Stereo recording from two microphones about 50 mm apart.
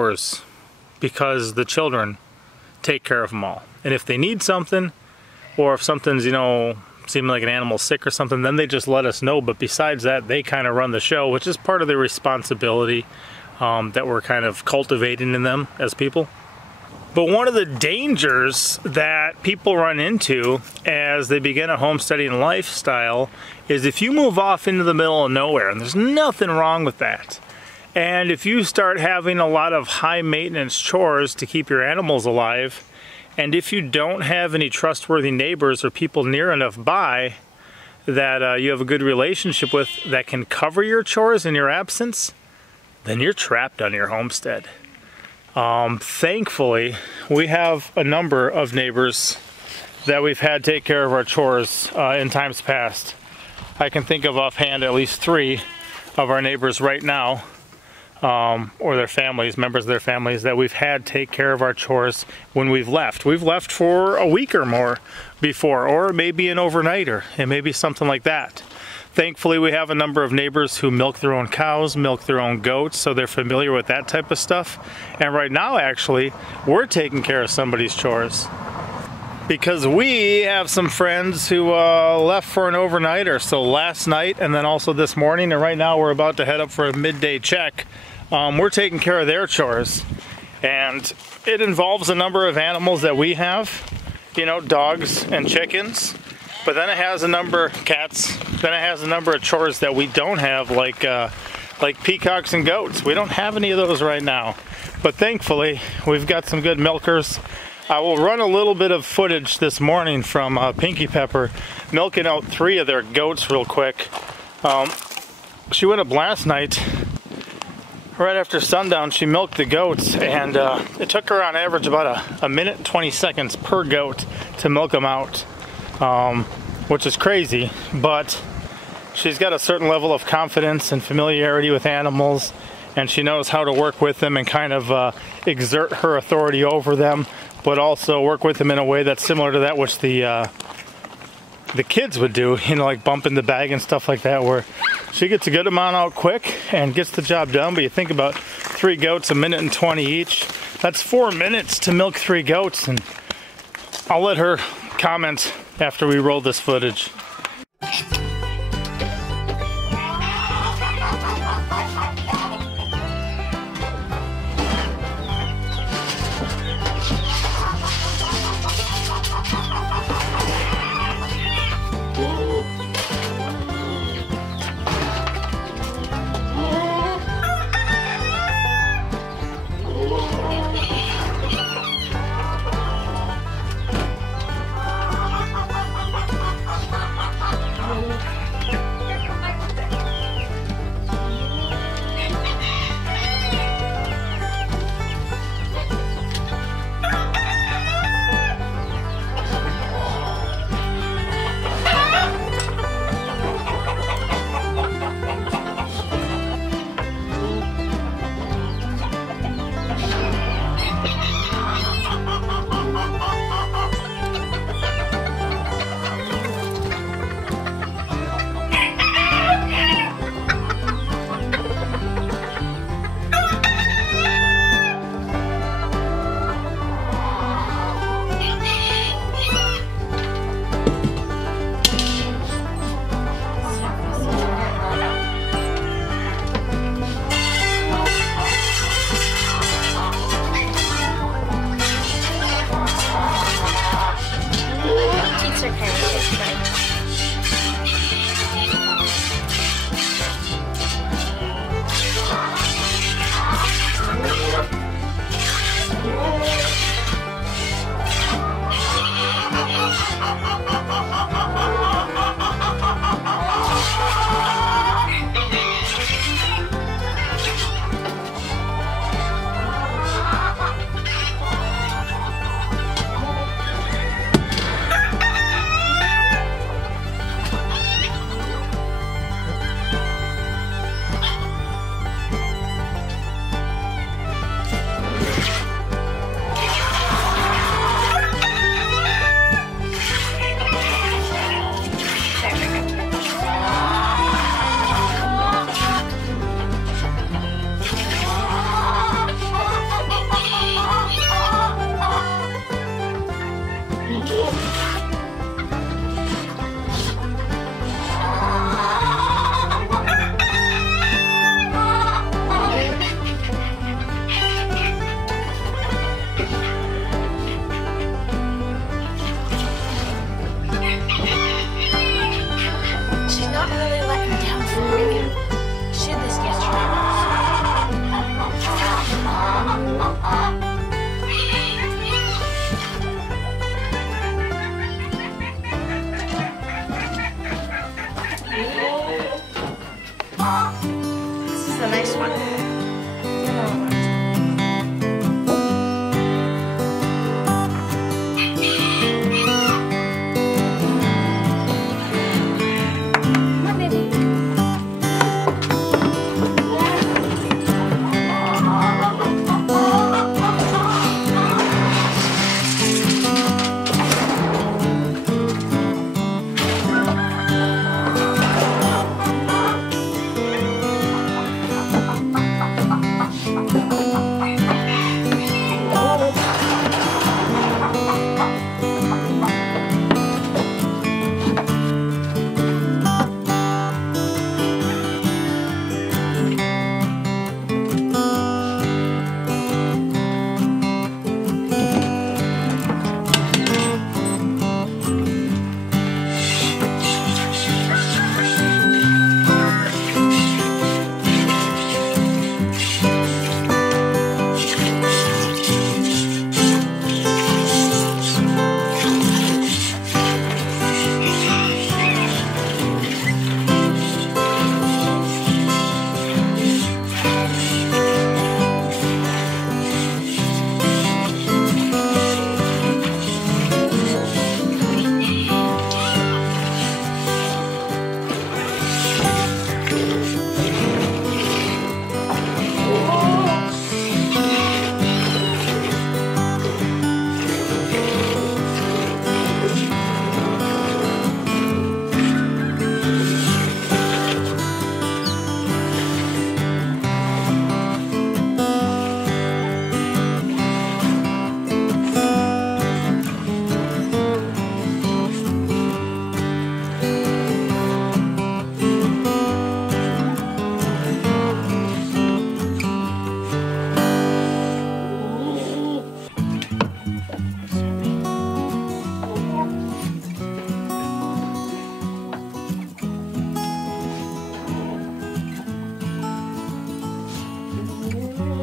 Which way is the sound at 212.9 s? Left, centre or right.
Centre.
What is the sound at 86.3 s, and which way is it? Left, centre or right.
Speech, centre.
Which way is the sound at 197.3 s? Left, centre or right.
Centre.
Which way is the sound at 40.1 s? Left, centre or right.
Centre.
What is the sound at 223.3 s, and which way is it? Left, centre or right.
Chicken, centre.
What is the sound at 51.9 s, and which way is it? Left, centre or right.
Speech, right.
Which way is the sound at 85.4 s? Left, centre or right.
Right.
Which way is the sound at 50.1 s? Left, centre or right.
Right.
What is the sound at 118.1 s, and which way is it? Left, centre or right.
Speech, right.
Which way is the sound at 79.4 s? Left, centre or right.
Centre.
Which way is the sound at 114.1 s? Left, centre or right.
Centre.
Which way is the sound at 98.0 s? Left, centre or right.
Centre.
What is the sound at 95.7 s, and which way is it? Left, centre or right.
Speech, centre.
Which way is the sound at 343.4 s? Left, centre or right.
Centre.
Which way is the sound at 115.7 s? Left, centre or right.
Right.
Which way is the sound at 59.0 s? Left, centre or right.
Centre.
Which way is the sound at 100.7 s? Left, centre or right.
Centre.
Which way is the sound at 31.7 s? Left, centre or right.
Centre.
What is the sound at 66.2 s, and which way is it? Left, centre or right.
Speech, centre.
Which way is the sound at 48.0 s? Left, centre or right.
Right.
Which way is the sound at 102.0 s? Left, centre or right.
Right.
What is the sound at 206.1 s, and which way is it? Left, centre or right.
Music, centre.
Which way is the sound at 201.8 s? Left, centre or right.
Centre.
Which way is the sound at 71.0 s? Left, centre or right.
Right.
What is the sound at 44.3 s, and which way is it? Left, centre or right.
Speech, centre.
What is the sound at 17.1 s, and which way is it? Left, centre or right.
Speech, centre.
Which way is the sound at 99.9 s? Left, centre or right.
Right.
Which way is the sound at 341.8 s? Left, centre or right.
Centre.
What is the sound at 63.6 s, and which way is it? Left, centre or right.
Speech, centre.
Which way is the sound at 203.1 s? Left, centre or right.
Centre.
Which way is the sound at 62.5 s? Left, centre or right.
Centre.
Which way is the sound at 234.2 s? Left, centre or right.
Centre.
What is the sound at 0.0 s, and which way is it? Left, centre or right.
Speech, centre.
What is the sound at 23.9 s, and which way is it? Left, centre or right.
Speech, centre.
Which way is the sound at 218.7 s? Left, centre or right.
Centre.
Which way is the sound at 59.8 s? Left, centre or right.
Right.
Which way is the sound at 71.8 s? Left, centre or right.
Centre.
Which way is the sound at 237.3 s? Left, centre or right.
Centre.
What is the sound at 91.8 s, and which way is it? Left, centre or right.
Speech, centre.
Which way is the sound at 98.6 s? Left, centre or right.
Centre.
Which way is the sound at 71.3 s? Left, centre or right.
Centre.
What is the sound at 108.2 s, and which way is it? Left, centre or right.
Speech, right.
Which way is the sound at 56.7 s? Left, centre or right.
Centre.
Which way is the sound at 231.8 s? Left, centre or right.
Centre.